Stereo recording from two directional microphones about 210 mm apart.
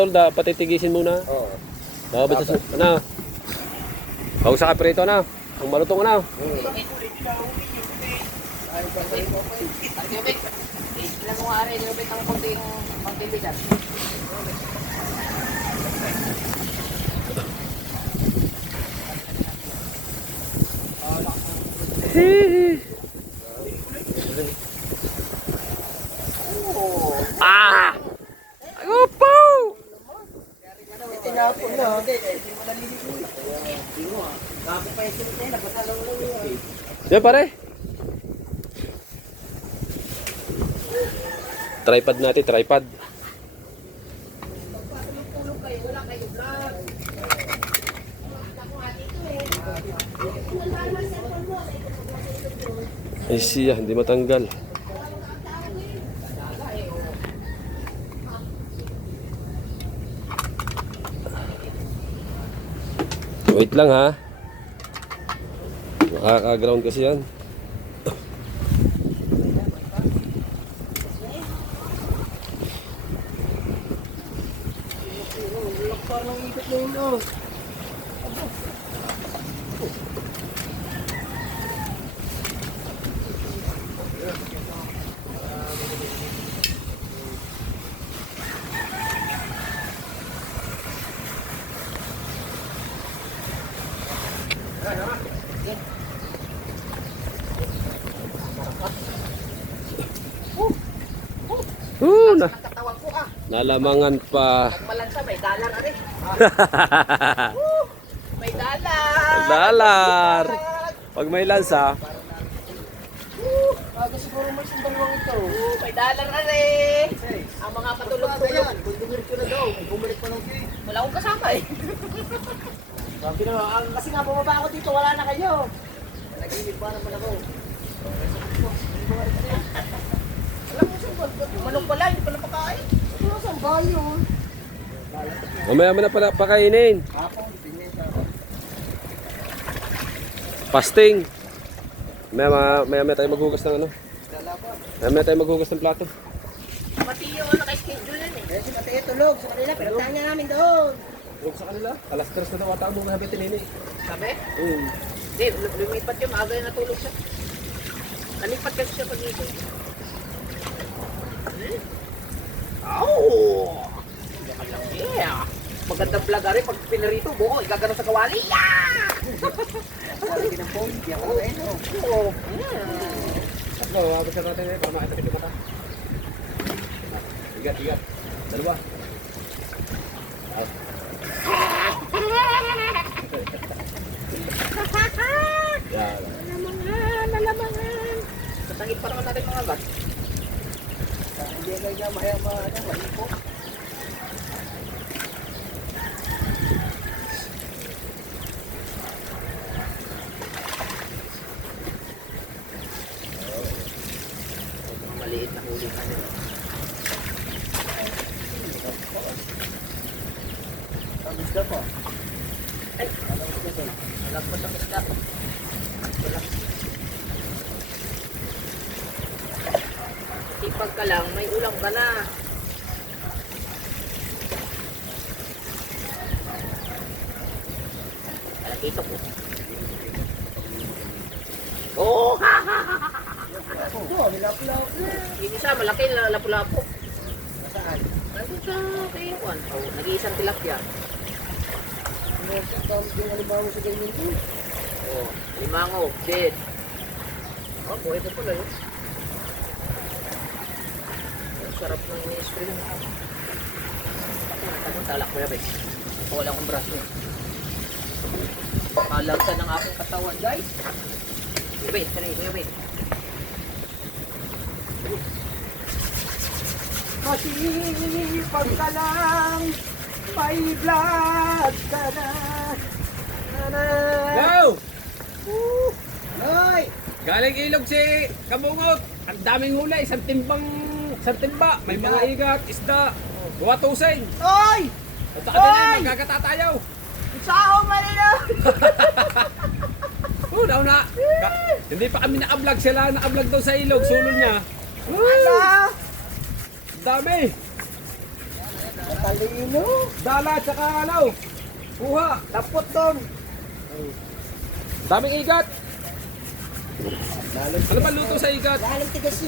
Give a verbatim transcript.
Dapat itigisin muna. Oo. Dapat sa ano. Pausa ka prito na. Ang malutong na. Ilan mo nga rin, yung bitang konting magbibigan. Ah! Ako po! Tinapon na, hindi. Hindi mo naliligo. Hindi mo ah. Kapo pa yung sinit na yun. Nagpasalaw lang yun. Yan pare. Tripod natin, tripod. Ay siya, hindi matanggal. Wait lang ha. Nakaka-ground kasi yan. Uh, na. Nalamangan pa. Magmalansa, may dalar ari. uh, may dalar. Dalar. Pag may lansa. Uh, bago siguro mas yung dalawang ito. Uh, may dalar ari. Ang mga patulog-tulog. Kung bumalik ko na daw, bumalik pa ng kay. Wala akong kasama eh. Kasi nga bumaba ako dito, wala na kayo. Nag-inig pa naman ako. Alam mo saan ba? Manok pala, hindi pala pakain. Ano saan ba yun? Mamaya mo na pala pakainin. Fasting. Maya maya tayo maghugas ng ano. Maya maya tayo maghugas ng plato. Pati yung ano ka-schedule yan eh. Si Mateo tulog sa kanila, pinagtahan niya namin doon. Tulog sa kanila? Alas tres na daw ata mo nga habitin ini. Sabi? Hmm. Hindi, lumipat yung maaga yung natulog siya. Nalipat kasi siya pag-isip. Oh! Yeah! Magandang vlog rin pag pinarito buo, igagano sa kawali. Yeah! Kawali ng phone, di ako rin. Oo. Tatlo, abot sa natin eh, para makita kita mata. Igat, igat. Dalawa. Lalamangan, lalamangan. Katangit pa naman natin mga gat. Hindi na niya maya-maya, wali po. Maliit na huli ka nila. Tamis ka pa. Ay! Alam mo tamis ka pa. Sipag ka lang, may ulam ka na. Ito po. Oh! Ha ha ha ha! Oh, lapu-lapu. Yung isa, malaki na lapu-lapu. Saan? Nandun sa kayuan. Oh, nag-iisang tilapia. Ano yung alimango sa ganyan po? Oh, alimango, dead. Oh, buhay ito pala yun. Ang sarap ng spring. Ang talak ko yan, eh. Wala akong braso. Malagsa ng aking katawan, guys. Wait, wait, wait, wait. Masipag ka lang, may vlog ka na. Go! Woo! Noy! Galing ilog si Kamungot. Ang daming huli, isang timbang, isang timba. May mga igat, isda, watusing. Oy! At saka din, magkakatatayaw. Sao malinaw! Oh, daw na. Hindi pa kami na-vlog, sila na-vlog daw sa ilog, sulod niya. Ano? Dami. Matalino. Dala, tsaka alaw. Kuha, tapot doon. Daming igat. Ano ba luto sa igat? Galing tigas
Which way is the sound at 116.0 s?
5° left (ahead or behind).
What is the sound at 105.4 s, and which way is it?
Speech, centre (ahead or behind).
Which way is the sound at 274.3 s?
50° right (ahead or behind).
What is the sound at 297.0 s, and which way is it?
Speech, 45° right (ahead or behind).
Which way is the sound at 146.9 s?
5° right (ahead or behind).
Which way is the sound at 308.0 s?
45° right (ahead or behind).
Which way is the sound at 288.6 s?
45° right (ahead or behind).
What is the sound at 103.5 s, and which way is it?
Speech, 35° right (ahead or behind).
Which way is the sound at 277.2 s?
50° right (ahead or behind).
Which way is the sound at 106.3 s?
10° right (ahead or behind).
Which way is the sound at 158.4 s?
5° right (ahead or behind).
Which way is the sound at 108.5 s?
5° left (ahead or behind).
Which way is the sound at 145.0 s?
15° right (ahead or behind).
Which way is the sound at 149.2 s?
50° right (ahead or behind).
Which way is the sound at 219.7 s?
Centre (ahead or behind).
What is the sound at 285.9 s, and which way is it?
Speech, 45° right (ahead or behind).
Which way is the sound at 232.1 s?
10° right (ahead or behind).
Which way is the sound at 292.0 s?
45° right (ahead or behind).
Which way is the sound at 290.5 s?
45° right (ahead or behind).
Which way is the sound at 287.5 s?
10° right (ahead or behind).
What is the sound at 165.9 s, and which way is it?
Speech, 5° right (ahead or behind).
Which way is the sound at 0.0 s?
30° left (ahead or behind).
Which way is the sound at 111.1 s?
5° right (ahead or behind).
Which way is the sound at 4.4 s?
10° left (ahead or behind).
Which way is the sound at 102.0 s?
Centre (ahead or behind).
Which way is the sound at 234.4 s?
45° right (ahead or behind).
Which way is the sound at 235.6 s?
5° right (ahead or behind).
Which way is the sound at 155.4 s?
5° right (ahead or behind).